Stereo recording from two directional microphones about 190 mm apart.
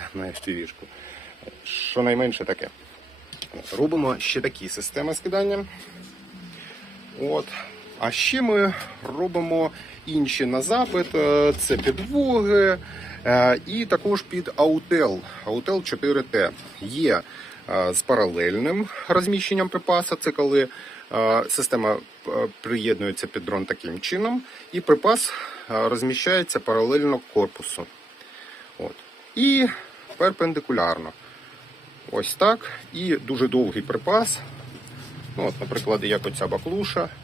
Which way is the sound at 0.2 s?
15° right (ahead or behind).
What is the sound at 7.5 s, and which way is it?
Speech, centre (ahead or behind).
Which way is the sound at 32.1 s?
5° left (ahead or behind).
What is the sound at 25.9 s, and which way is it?
Speech, 20° left (ahead or behind).